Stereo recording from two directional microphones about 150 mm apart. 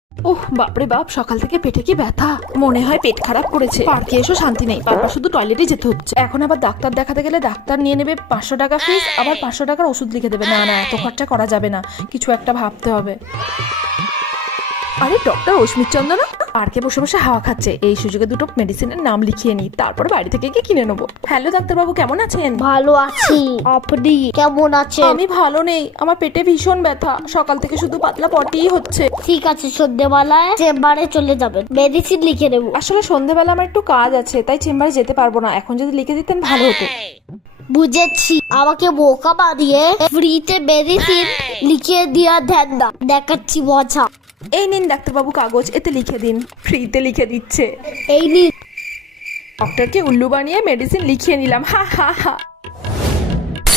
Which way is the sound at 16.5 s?
45° left (ahead or behind).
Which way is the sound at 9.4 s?
30° left (ahead or behind).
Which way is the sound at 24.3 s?
30° left (ahead or behind).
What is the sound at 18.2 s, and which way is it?
A woman's voice, 40° left (ahead or behind).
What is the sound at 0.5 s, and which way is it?
Speech, 45° left (ahead or behind).